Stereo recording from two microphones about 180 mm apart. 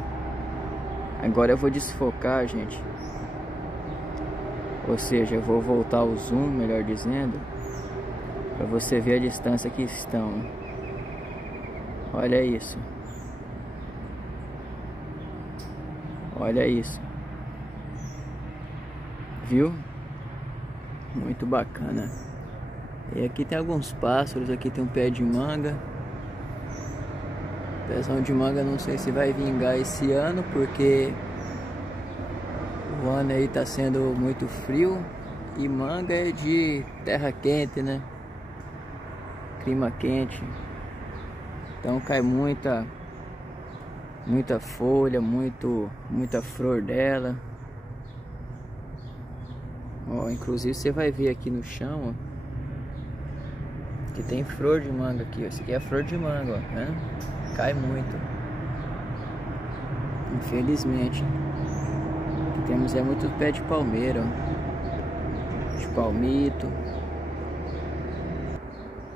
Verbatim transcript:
Agora eu vou desfocar, gente. Ou seja, eu vou voltar o zoom, melhor dizendo, para você ver a distância que estão. Olha isso. Olha isso. Viu? Muito bacana. E aqui tem alguns pássaros. Aqui tem um pé de manga. Pezão de manga, não sei se vai vingar esse ano, porque o ano aí tá sendo muito frio. E manga é de terra quente, né? Clima quente. Então cai muita Muita folha, muito, muita flor dela. Ó, inclusive você vai ver aqui no chão, ó, que tem flor de manga aqui, ó. Essa aqui é a flor de manga, ó, né? Cai muito. Infelizmente. O que temos é muito pé de palmeira, ó. De palmito.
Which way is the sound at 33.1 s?
20° left (ahead or behind).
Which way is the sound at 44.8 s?
15° left (ahead or behind).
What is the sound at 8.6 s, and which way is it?
Speech, 10° left (ahead or behind).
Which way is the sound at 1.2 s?
5° left (ahead or behind).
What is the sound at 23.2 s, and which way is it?
Speech, 10° left (ahead or behind).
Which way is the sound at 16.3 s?
10° left (ahead or behind).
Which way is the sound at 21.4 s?
10° left (ahead or behind).